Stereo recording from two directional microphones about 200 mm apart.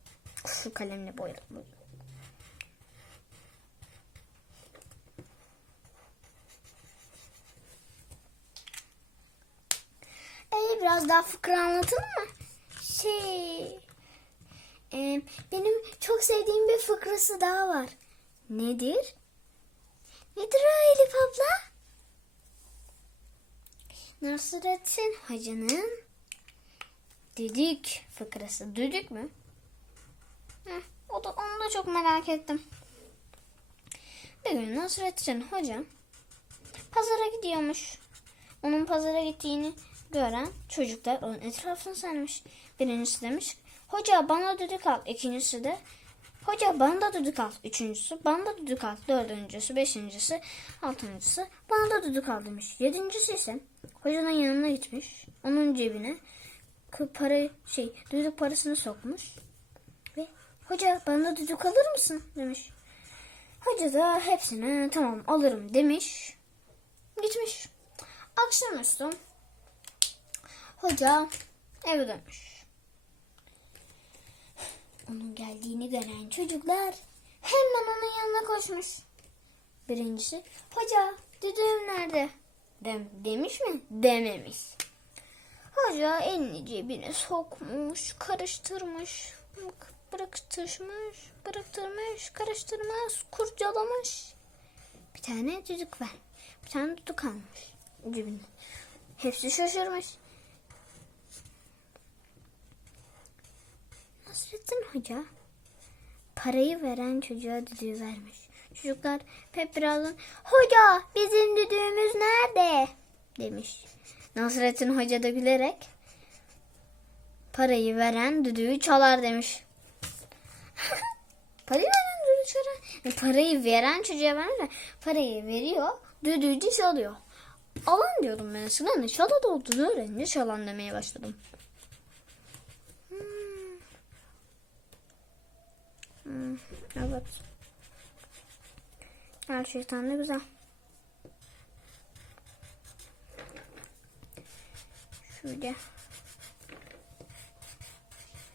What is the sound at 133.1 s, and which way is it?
Baby cry, 10° right (ahead or behind).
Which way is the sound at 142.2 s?
Centre (ahead or behind).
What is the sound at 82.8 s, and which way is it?
A woman's voice, 10° right (ahead or behind).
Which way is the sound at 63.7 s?
10° left (ahead or behind).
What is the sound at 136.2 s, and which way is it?
Speech, centre (ahead or behind).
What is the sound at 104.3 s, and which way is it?
Speech, 10° left (ahead or behind).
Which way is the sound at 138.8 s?
10° right (ahead or behind).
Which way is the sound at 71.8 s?
10° left (ahead or behind).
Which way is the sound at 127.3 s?
Centre (ahead or behind).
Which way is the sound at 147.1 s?
5° left (ahead or behind).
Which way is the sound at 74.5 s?
30° left (ahead or behind).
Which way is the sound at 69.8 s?
Centre (ahead or behind).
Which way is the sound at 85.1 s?
15° left (ahead or behind).